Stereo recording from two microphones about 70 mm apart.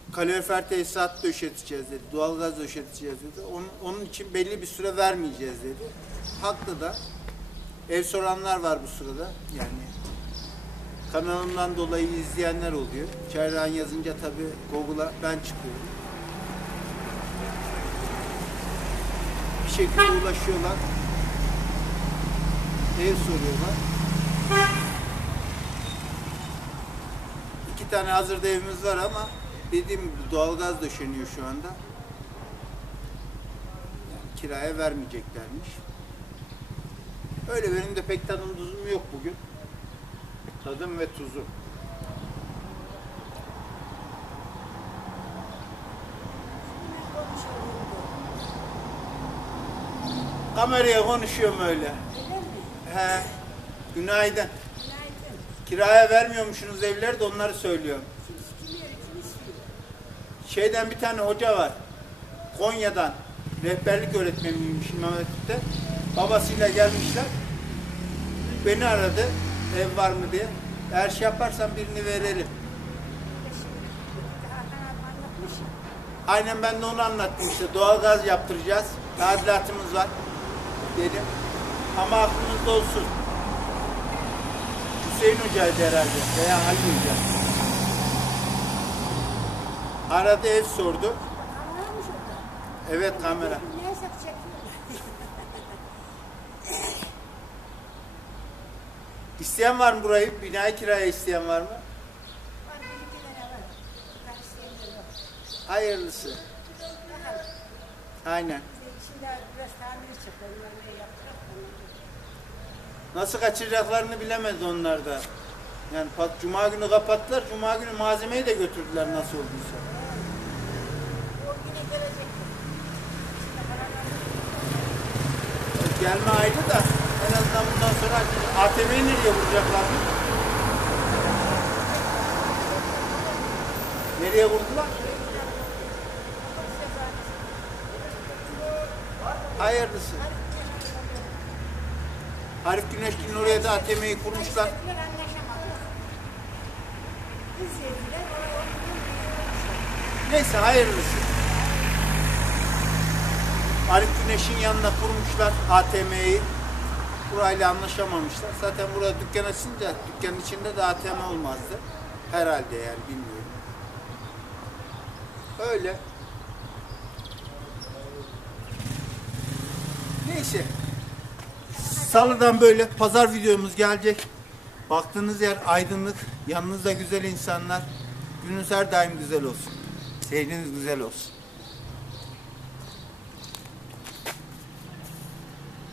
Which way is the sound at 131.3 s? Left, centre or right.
Right.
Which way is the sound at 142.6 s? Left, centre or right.
Centre.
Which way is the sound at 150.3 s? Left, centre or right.
Centre.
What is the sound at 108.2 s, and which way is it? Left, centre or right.
A man's voice, centre.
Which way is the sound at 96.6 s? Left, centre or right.
Left.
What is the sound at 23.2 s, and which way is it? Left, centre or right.
Vehicle, right.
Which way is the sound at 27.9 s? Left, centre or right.
Centre.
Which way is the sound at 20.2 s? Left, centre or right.
Centre.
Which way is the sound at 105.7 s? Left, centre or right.
Centre.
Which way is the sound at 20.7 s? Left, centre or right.
Right.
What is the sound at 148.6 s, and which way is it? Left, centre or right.
Vehicle, left.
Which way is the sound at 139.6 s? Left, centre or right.
Centre.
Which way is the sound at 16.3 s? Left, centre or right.
Centre.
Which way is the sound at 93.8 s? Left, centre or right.
Left.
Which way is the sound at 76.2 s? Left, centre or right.
Centre.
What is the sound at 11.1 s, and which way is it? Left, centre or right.
A man's voice, centre.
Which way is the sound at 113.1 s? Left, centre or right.
Centre.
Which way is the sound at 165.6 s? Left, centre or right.
Centre.